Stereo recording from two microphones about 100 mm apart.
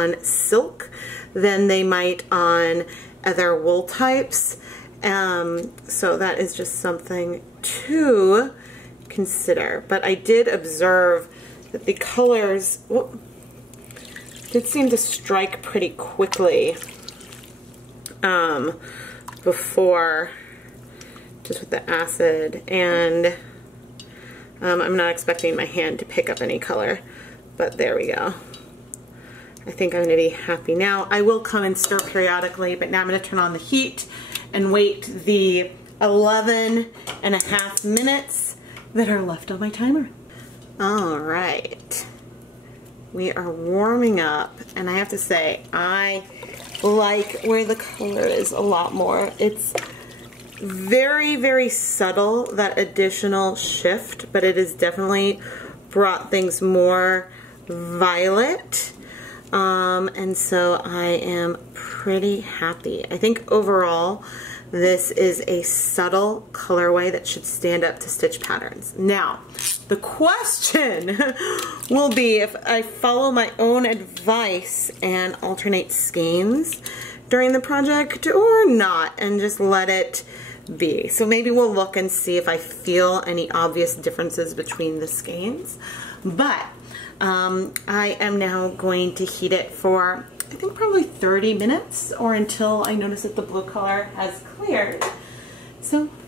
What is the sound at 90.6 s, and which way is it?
Speech, 45° left (ahead or behind).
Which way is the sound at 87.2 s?
45° left (ahead or behind).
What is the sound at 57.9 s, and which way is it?
A woman's voice, 30° left (ahead or behind).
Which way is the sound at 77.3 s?
25° left (ahead or behind).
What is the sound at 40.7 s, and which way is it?
Speech, 30° left (ahead or behind).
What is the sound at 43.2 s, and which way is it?
Speech, 30° left (ahead or behind).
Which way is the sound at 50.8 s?
30° left (ahead or behind).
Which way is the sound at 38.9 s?
45° left (ahead or behind).